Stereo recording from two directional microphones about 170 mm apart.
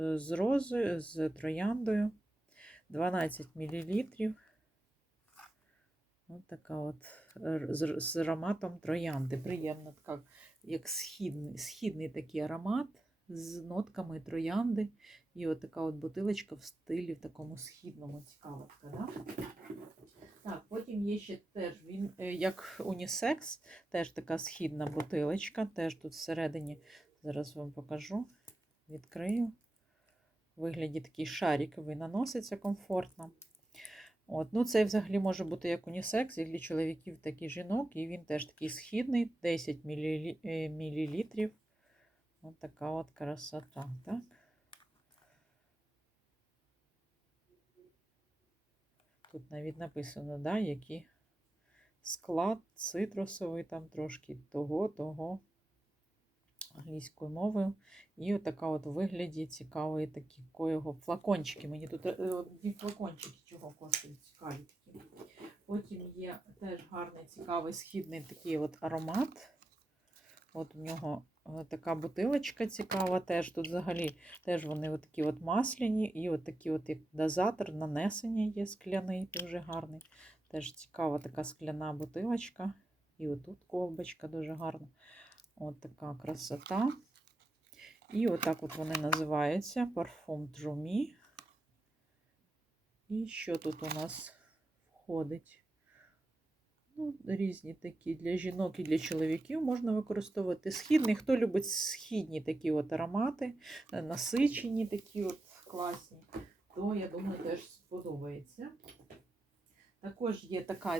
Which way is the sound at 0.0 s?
5° left (ahead or behind).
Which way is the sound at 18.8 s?
15° right (ahead or behind).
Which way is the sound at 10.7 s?
Centre (ahead or behind).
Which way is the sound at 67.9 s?
5° right (ahead or behind).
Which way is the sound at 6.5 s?
5° left (ahead or behind).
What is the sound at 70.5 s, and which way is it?
Speech, centre (ahead or behind).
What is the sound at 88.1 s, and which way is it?
Speech, centre (ahead or behind).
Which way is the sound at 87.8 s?
5° right (ahead or behind).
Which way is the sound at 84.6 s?
5° left (ahead or behind).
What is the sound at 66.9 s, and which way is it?
Speech, 35° right (ahead or behind).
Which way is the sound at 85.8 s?
Centre (ahead or behind).